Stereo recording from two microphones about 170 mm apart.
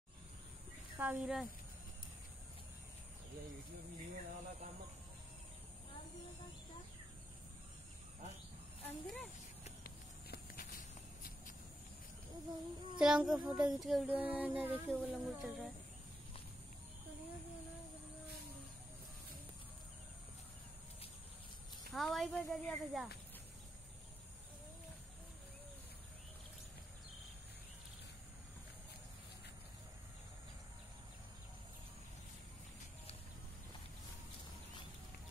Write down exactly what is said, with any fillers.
Sao đi đây? चलो हमको photo खींच के वीडियो ना देखिए वो लंगूर चल रहा है। हाँ वहीं पर दरिया पे जा।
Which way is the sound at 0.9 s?
10° right (ahead or behind).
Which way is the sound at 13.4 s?
30° right (ahead or behind).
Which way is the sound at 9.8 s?
60° left (ahead or behind).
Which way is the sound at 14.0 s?
10° right (ahead or behind).